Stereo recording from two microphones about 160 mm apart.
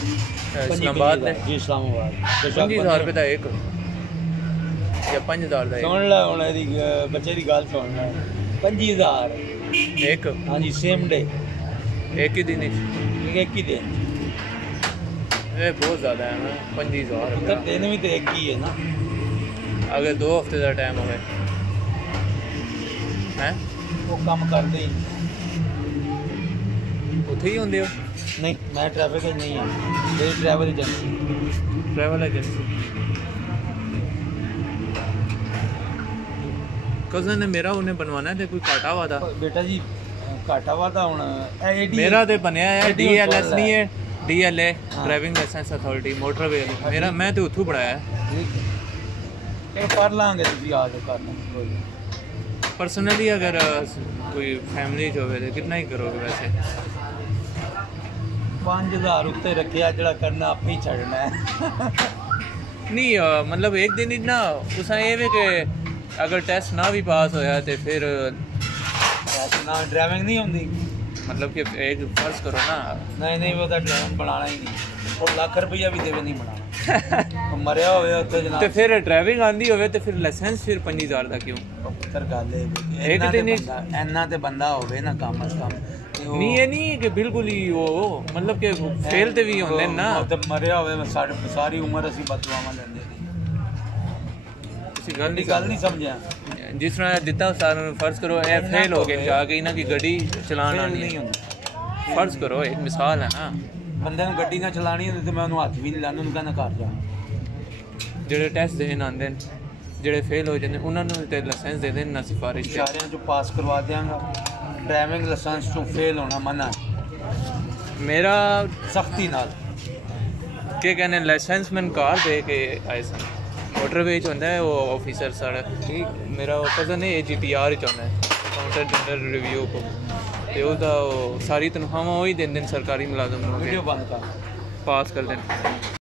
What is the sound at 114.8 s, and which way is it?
Speech, 40° left (ahead or behind).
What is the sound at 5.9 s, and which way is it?
Speech, 35° right (ahead or behind).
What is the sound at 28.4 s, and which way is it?
Speech, 50° right (ahead or behind).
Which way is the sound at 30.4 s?
40° right (ahead or behind).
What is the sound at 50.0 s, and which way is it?
Speech, 35° right (ahead or behind).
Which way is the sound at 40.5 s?
45° right (ahead or behind).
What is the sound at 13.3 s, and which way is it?
Speech, 40° right (ahead or behind).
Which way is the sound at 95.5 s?
35° left (ahead or behind).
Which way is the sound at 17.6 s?
40° right (ahead or behind).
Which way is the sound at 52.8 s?
5° right (ahead or behind).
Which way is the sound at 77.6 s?
35° left (ahead or behind).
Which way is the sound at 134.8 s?
10° right (ahead or behind).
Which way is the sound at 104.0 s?
40° left (ahead or behind).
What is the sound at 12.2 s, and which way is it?
Speech, centre (ahead or behind).